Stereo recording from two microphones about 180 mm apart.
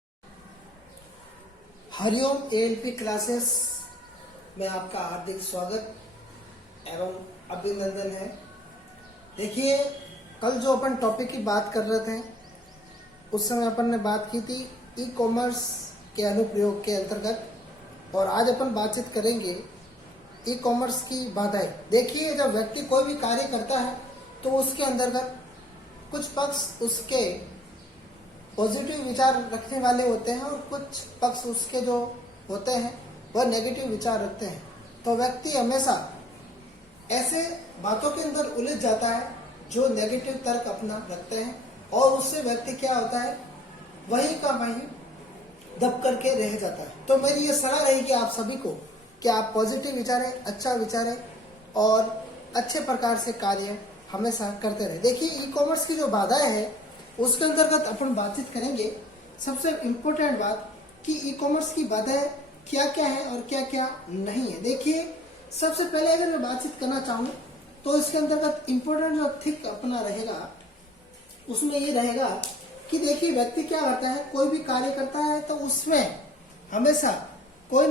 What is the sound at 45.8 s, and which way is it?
A woman's voice, 40° left (ahead or behind).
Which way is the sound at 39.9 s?
40° left (ahead or behind).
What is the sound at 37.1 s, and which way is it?
A woman's voice, 40° left (ahead or behind).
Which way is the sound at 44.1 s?
40° left (ahead or behind).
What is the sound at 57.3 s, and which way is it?
A woman's voice, 30° left (ahead or behind).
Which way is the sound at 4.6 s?
35° left (ahead or behind).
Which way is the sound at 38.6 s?
40° left (ahead or behind).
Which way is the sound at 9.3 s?
35° left (ahead or behind).